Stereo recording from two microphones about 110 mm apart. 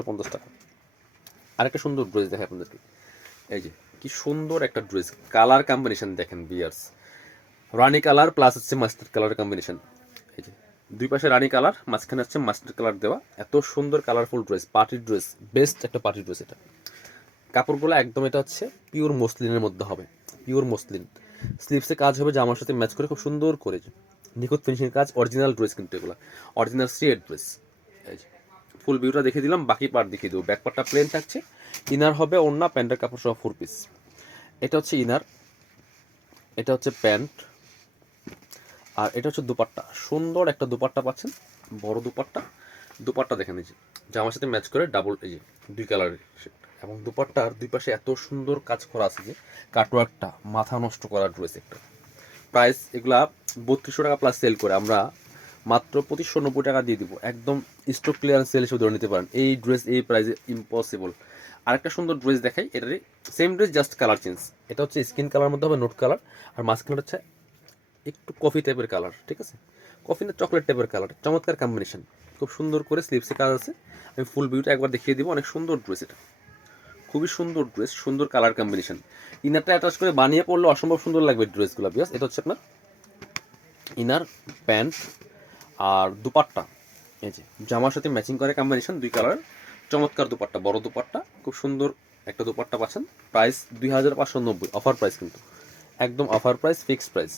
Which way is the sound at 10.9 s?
25° left (ahead or behind).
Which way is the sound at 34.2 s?
25° left (ahead or behind).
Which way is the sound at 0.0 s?
35° left (ahead or behind).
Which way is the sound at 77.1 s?
20° left (ahead or behind).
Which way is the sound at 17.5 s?
25° left (ahead or behind).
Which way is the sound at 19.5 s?
30° left (ahead or behind).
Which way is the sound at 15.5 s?
45° left (ahead or behind).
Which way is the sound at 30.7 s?
30° left (ahead or behind).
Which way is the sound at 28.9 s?
20° left (ahead or behind).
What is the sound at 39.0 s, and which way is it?
Speech, 25° left (ahead or behind).